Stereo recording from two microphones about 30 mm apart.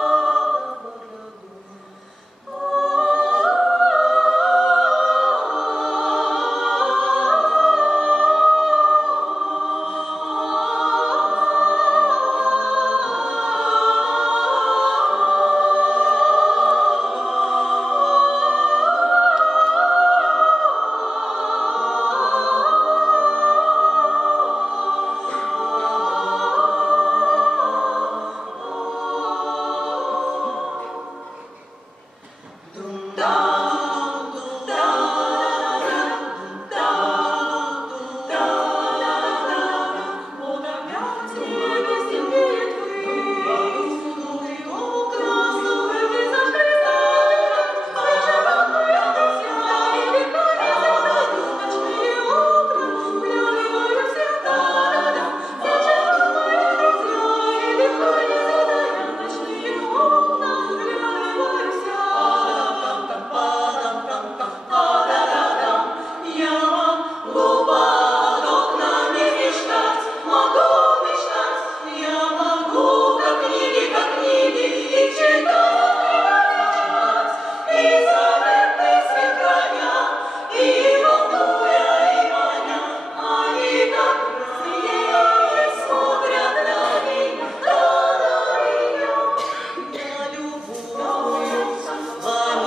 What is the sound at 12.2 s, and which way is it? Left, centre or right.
Music, centre.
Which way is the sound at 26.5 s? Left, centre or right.
Centre.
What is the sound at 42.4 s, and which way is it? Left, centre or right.
Music, centre.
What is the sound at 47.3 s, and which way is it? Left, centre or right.
Choir, centre.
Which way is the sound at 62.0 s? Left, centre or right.
Centre.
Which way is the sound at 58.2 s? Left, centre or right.
Centre.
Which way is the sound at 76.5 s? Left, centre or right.
Centre.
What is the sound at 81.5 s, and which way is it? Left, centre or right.
Opera, centre.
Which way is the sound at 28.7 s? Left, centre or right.
Centre.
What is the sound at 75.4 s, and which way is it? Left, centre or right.
Choir, centre.